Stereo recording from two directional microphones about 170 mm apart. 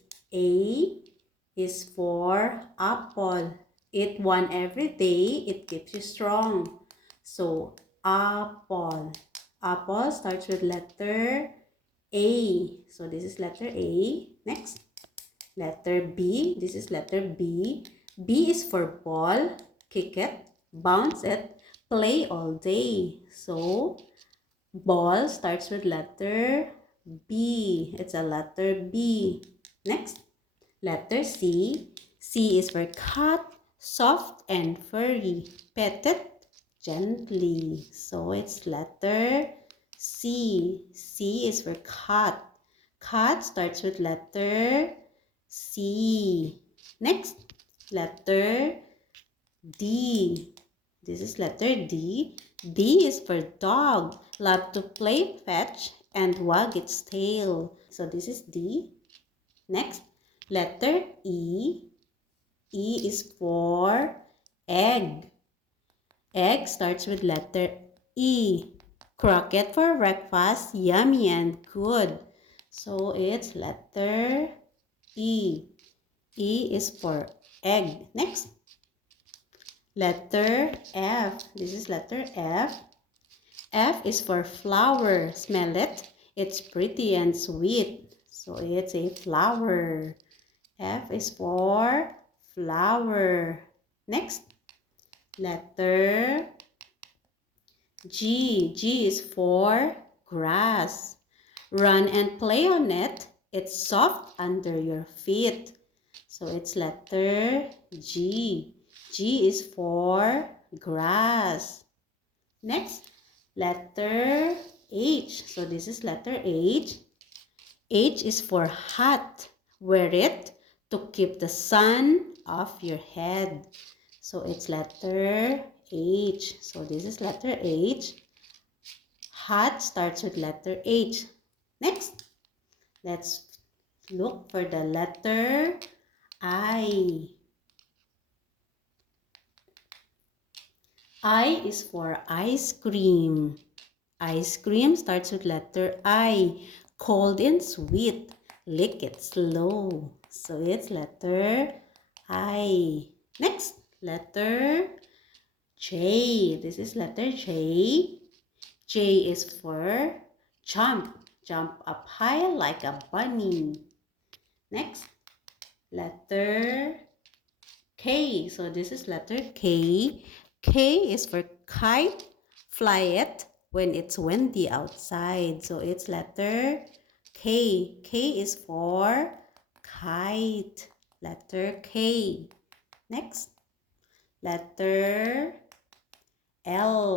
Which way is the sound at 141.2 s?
30° left (ahead or behind).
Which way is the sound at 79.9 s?
40° left (ahead or behind).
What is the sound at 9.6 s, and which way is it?
Speech, 20° left (ahead or behind).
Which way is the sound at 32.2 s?
35° left (ahead or behind).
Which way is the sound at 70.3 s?
40° left (ahead or behind).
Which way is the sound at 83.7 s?
35° left (ahead or behind).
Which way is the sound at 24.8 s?
25° left (ahead or behind).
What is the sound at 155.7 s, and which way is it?
Speech, 30° left (ahead or behind).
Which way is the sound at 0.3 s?
20° left (ahead or behind).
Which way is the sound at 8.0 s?
20° left (ahead or behind).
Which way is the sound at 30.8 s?
25° left (ahead or behind).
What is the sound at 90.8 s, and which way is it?
Speech, 25° left (ahead or behind).